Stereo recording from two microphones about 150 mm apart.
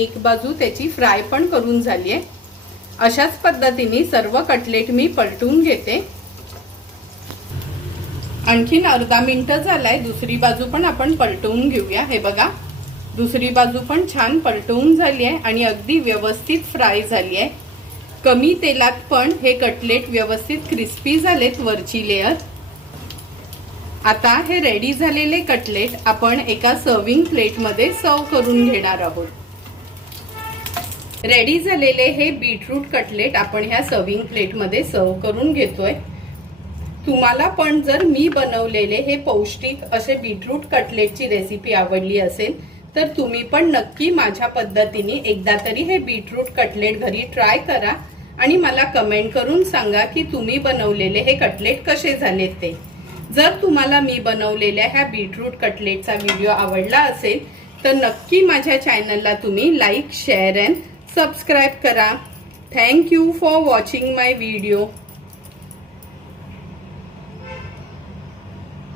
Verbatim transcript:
एक बाजू त्याची फ्राय पण करून झाली आहे। अशाच पद्धतीने सर्व कटलेट मी पलटून घेते। आणखीन अर्धा मिनिट झालाय, दुसरी बाजू पण आपण पलटवून घेऊया। हे बघा, दुसरी बाजू पण छान पलटवून झाली आहे आणि अगदी व्यवस्थित फ्राय झाली आहे। कमी तेलात पण हे कटलेट व्यवस्थित क्रिस्पी झालेत वरची लेयर। आता हे रेडी झालेले कटलेट आपण एका सर्विंग प्लेट मध्ये सर्व करून घेणार आहोत। रेडी झालेले हे बीटरूट कटलेट आपण ह्या सर्विंग प्लेट मध्ये सर्व करून घेतोय। तुम्हाला पण जर मी बनवलेले हे पौष्टिक असे बीटरूट कटलेटची रेसिपी आवडली असेल तर तुम्ही पण नक्की माझ्या पद्धतीने एकदा तरी हे बीटरूट कटलेट घरी ट्राय करा आणि मला कमेंट करून सांगा की तुम्ही बनवलेले हे कटलेट कसे झालेत ते। जर तुम्हाला मी बनवलेल्या ह्या बीटरूट कटलेटचा व्हिडिओ आवडला असेल तर नक्की माझ्या चॅनलला तुम्ही लाईक, शेअर अँड सबस्क्राइब करा। Thank you for watching my video.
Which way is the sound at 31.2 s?
75° right (ahead or behind).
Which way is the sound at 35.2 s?
90° right.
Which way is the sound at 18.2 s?
75° right (ahead or behind).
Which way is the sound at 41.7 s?
90° right.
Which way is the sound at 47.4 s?
90° right.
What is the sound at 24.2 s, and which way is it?
A woman's voice, 70° right (ahead or behind).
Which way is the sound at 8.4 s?
65° right (ahead or behind).